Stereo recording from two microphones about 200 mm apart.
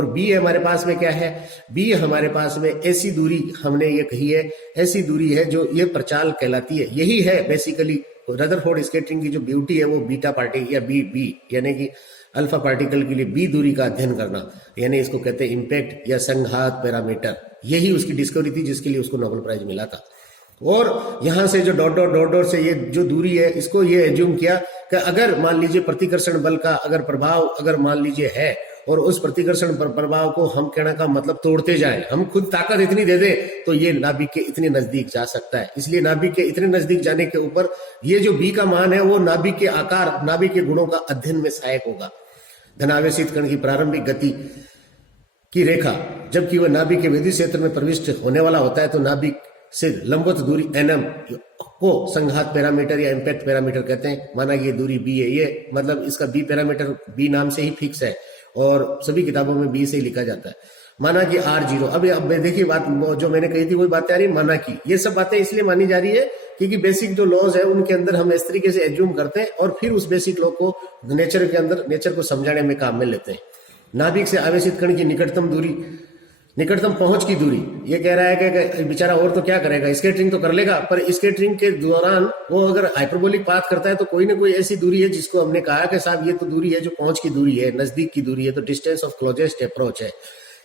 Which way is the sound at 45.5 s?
55° right (ahead or behind).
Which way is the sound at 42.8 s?
55° right (ahead or behind).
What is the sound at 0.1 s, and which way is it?
A man's voice, 55° right (ahead or behind).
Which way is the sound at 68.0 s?
55° right (ahead or behind).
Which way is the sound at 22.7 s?
55° right (ahead or behind).